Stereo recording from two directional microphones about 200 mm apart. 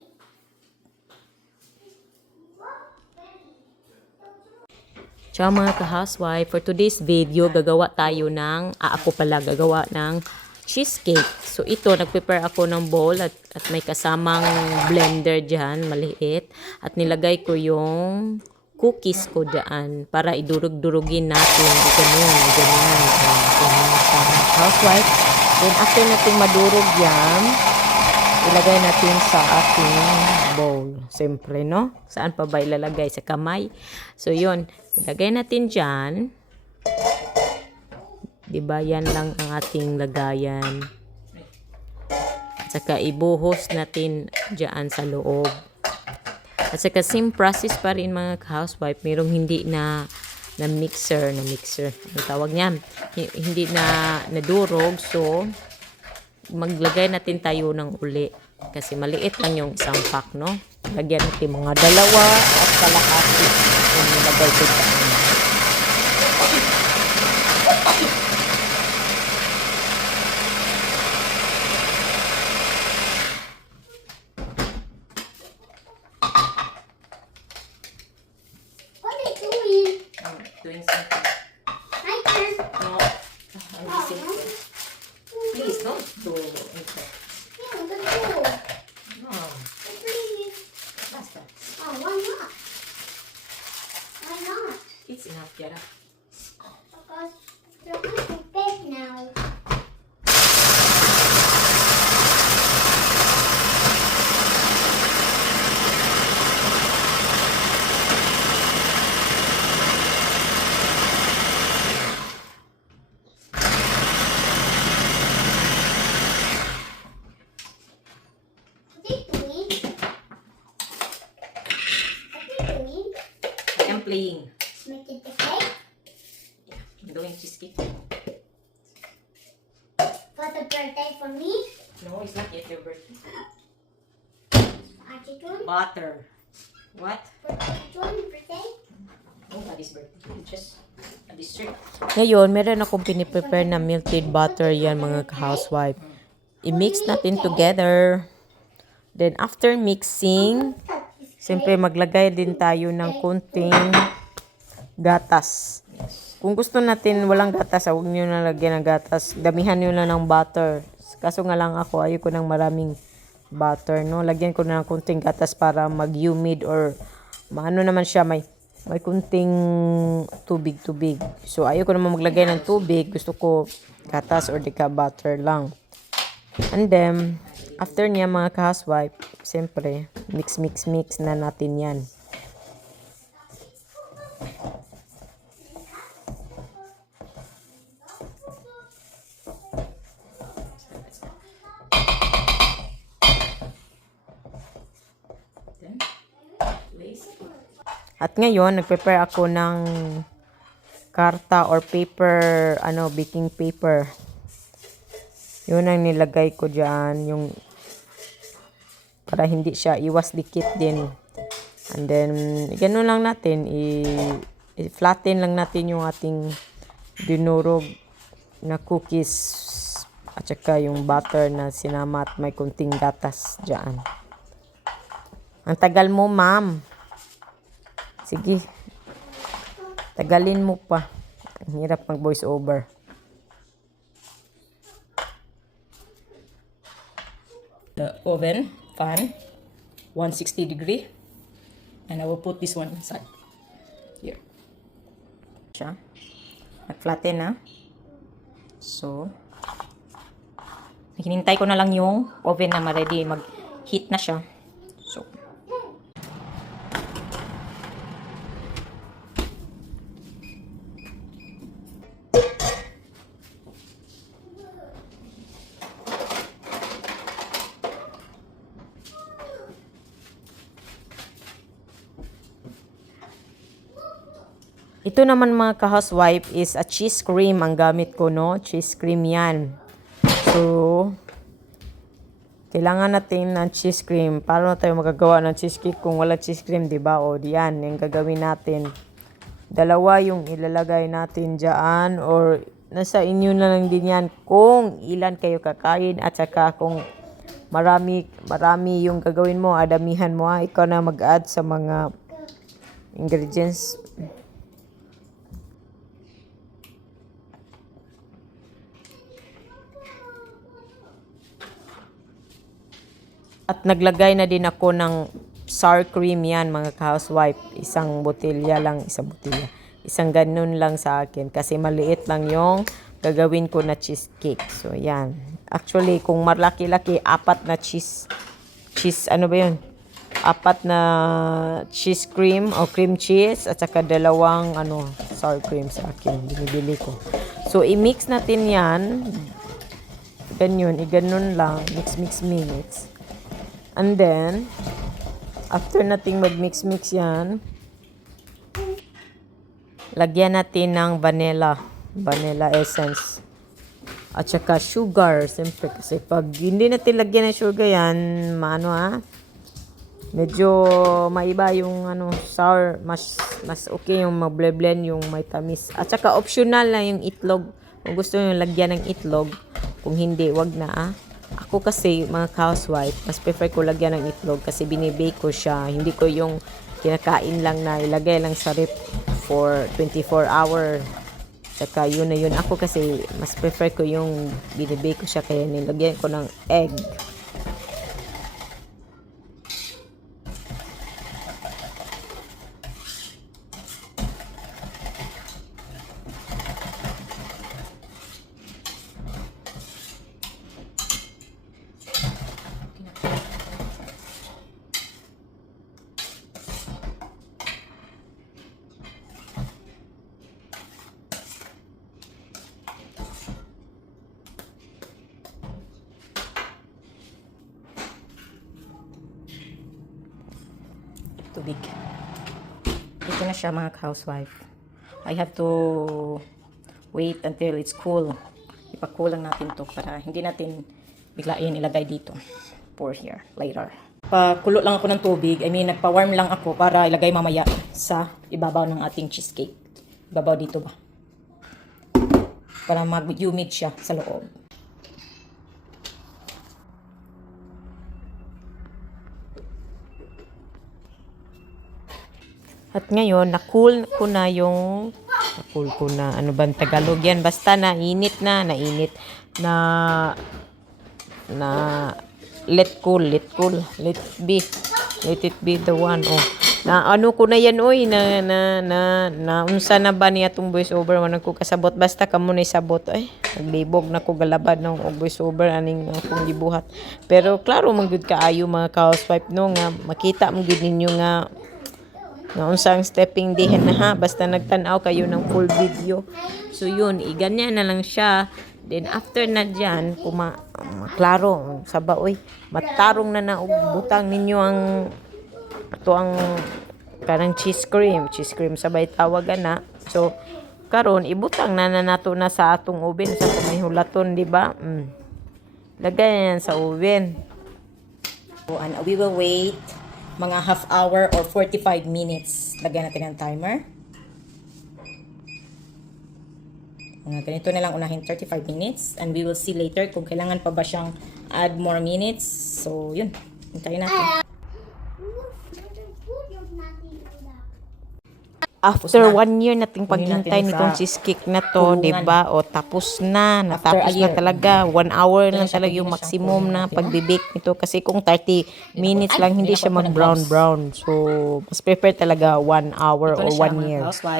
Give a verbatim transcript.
Ciao mga ka-housewife, for today's video gagawa tayo ng, ah, ako pala gagawa ng cheesecake. So ito, nag-prepare ako ng bowl at, at may kasamang blender dyan, maliit. At nilagay ko yung cookies ko dyan para idurog-durugin natin. Ganyan, ganyan. Ganyan, housewife. Then after natin madurog yan, ilagay natin sa ating bowl. Siyempre, no? Saan pa ba ilalagay? Sa kamay. So, yun. Ilagay natin dyan. Diba? Yan lang ang ating lagayan. At saka, ibuhos natin dyan sa loob. At saka, same process pa rin mga housewife. Merong hindi na na mixer. Na mixer. Ang tawag niyan. Hindi na nadurog. So, maglagay natin tayo ng uli kasi maliit lang yung isang pack, no? Lagyan natin mga dalawa at kalahati yung nilagay ko sa ano. What are you doing? I'm doing something. My turn. No. I'm using it. Please don't do it. Yeah, let's go. No. Please. Basta. Oh, why not? Why not? It's enough, Kiara. Because you're going to bed now. Playing. Making the cake? Yeah, I'm doing cheesecake. For the birthday for me? No, it's not yet your birthday. Auntie John? Butter. What? For Auntie John's birthday? Nobody's birthday. It's just a district. Ngayon, meron akong piniprepare na melted butter yan mga housewife. I-mix natin together. Then after mixing, siyempre, maglagay din tayo ng kunting gatas. Kung gusto natin walang gatas, huwag nyo na lagyan ng gatas. Damihan nyo na ng butter. Kaso nga lang ako, ayoko ng maraming butter, no? Lagyan ko na ng kunting gatas para mag-humid or maano naman siya, may, may kunting tubig-tubig. So, ayoko naman maglagay ng tubig. Gusto ko gatas or di ka butter lang. And then, after niya mga ka-housewife, siyempre, mix, mix, mix na natin yan. At ngayon, nag-prepare ako ng karta or paper, ano, baking paper. Yun ang nilagay ko dyan, yung para hindi siya iwas dikit din. And then, gano'n lang natin, i-flatten lang natin yung ating dinurog na cookies at saka yung butter na sinama at may kunting gatas dyan. Ang tagal mo, ma'am. Sige. Tagalin mo pa. Ang hirap mag voice over. The oven fan, one sixty degree, and I will put this one inside here. Siya, nag-flatten na. So, hinintay ko na lang yung oven na ma-ready, mag-heat na siya. So, ito naman mga ka-housewife is a cheese cream ang gamit ko, no? Cheese cream yan. So, Kailangan natin ng cheese cream. Paano tayo magagawa ng cheese cake kung wala cheese cream, diba? O diyan, yung gagawin natin. Dalawa yung ilalagay natin dyan, or nasa inyo na lang din yan kung ilan kayo kakain, at saka kung marami, marami yung gagawin mo, adamihan mo ha. Ikaw na mag-add sa mga ingredients. At naglagay na din ako ng sour cream yan, mga ka-housewife. Isang botelya lang, isang botelya. Isang ganun lang sa akin kasi maliit lang yung gagawin ko na cheesecake. So, yan. Actually, kung malaki-laki, apat na cheese, cheese, ano ba yun? Apat na cheese cream o cream cheese at saka dalawang, ano, sour cream sa akin. Binibili ko. So, i-mix natin yan. Ganyan, i-ganun lang. Mix, mix, mix. And then, after nating mag-mix-mix yan, lagyan natin ng vanilla. Vanilla essence. At saka sugar. Siyempre, kasi pag hindi natin lagyan ng sugar yan, maano ha, medyo maiba yung ano, sour. Mas, mas okay yung mag-blend yung may tamis. At saka optional lang yung itlog. Kung gusto nyo lagyan ng itlog, kung hindi, wag na ah. Ako kasi, mga housewife, mas prefer ko lagyan ng itlog kasi binibake ko siya. Hindi ko yung kinakain lang na ilagay lang sa ref for twenty-four hour. Saka yun na yun. Ako kasi, mas prefer ko yung binibake ko siya kaya nilagyan ko ng egg. Tubig. Ito na siya mga housewife. I have to wait until it's cool. Ipa-cool lang natin to para hindi natin biglain ilagay dito. Pour here later. Pa-kulo lang ako ng tubig. I mean, nagpa-warm lang ako para ilagay mamaya sa ibabaw ng ating cheesecake. Ibabaw dito ba? Para mag-humid siya sa loob. At ngayon, na-cool ko na yung, na-cool ko na, ano ba ang Tagalog yan? Basta nainit na, nainit, na, na, let cool, let cool, let be, let it be the one, oh. Na, ano ko na yan, oy, na, na, na, na, unsa na ba niya itong voice over, manang ko kasabot, basta kamo na isabot, ay, nagbibog na ko galabad ng voice over, aning akong gibuhat. Pero, klaro, manggod kaayo mga ka-housewife, no, nga, makita manggod ninyo nga, nga unsang stepping dihen na ha, basta nagtanaw kayo ng full video. So yun, iganyan na lang siya. Then after na dyan, kung ma maklaro, saba oy, matarong na na butang ninyo ang ito ang kanang cheese cream. Cheese cream sabay tawagan na. So karon ibutang na na nato na sa atong oven sa may hulaton, di ba? Mm. Lagay yan sa oven. So, and we will wait mga half hour or forty-five minutes. Lagyan natin ng timer. Mga ganito na lang unahin, thirty-five minutes. And we will see later kung kailangan pa ba siyang add more minutes. So, yun. Hintayin natin. After one year nating paghintay nitong cheesecake na to, diba? O tapos na, natapos na talaga. One hour lang talaga yung maximum na pagbibake nito. Kasi kung thirty minutes lang, hindi siya mag-brown-brown. So, mas prefer talaga one hour or one year.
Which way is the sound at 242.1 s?
30° left (ahead or behind).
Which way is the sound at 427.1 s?
5° right (ahead or behind).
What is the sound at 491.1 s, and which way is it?
A woman's voice, 5° left (ahead or behind).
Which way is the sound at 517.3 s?
20° left (ahead or behind).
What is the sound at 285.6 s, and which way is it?
Speech, 30° left (ahead or behind).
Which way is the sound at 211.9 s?
Centre (ahead or behind).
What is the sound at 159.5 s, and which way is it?
Speech, 5° right (ahead or behind).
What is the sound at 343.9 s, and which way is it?
Speech, 15° right (ahead or behind).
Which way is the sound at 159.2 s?
10° left (ahead or behind).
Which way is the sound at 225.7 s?
10° right (ahead or behind).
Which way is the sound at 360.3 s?
10° right (ahead or behind).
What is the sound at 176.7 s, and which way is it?
Speech, centre (ahead or behind).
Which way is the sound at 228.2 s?
10° right (ahead or behind).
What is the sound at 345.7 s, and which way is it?
Speech, 15° right (ahead or behind).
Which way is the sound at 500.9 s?
Centre (ahead or behind).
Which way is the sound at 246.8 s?
10° right (ahead or behind).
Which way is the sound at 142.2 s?
10° right (ahead or behind).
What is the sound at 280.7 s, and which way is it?
A woman's voice, 5° right (ahead or behind).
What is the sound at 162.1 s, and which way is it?
Speech, 10° left (ahead or behind).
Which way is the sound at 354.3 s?
15° right (ahead or behind).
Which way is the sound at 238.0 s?
35° left (ahead or behind).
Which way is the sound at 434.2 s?
10° left (ahead or behind).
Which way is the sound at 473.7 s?
Centre (ahead or behind).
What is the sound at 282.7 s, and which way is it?
Speech, 10° right (ahead or behind).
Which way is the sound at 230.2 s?
15° right (ahead or behind).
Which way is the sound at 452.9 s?
5° right (ahead or behind).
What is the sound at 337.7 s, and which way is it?
Speech, centre (ahead or behind).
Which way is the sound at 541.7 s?
Centre (ahead or behind).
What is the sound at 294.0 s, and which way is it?
Speech, 10° right (ahead or behind).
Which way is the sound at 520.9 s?
35° left (ahead or behind).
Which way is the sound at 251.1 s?
Centre (ahead or behind).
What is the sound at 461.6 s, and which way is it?
Speech, centre (ahead or behind).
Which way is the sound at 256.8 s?
5° left (ahead or behind).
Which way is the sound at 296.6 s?
10° right (ahead or behind).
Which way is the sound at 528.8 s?
5° right (ahead or behind).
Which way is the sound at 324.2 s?
25° left (ahead or behind).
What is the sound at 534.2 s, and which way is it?
Speech, 5° right (ahead or behind).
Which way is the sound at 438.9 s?
30° left (ahead or behind).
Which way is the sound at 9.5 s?
30° left (ahead or behind).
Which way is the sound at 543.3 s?
15° right (ahead or behind).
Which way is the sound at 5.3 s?
5° right (ahead or behind).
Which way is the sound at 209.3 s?
10° right (ahead or behind).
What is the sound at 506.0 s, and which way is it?
A woman's voice, 10° right (ahead or behind).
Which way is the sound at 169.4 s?
10° left (ahead or behind).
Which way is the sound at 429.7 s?
5° right (ahead or behind).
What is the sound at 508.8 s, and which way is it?
A woman's voice, 10° left (ahead or behind).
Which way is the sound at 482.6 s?
Centre (ahead or behind).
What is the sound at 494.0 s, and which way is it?
Speech, 15° right (ahead or behind).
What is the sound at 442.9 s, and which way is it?
Speech, 20° left (ahead or behind).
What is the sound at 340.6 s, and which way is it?
Speech, 5° right (ahead or behind).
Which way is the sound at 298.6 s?
15° right (ahead or behind).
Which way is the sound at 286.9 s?
10° right (ahead or behind).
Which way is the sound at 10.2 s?
15° left (ahead or behind).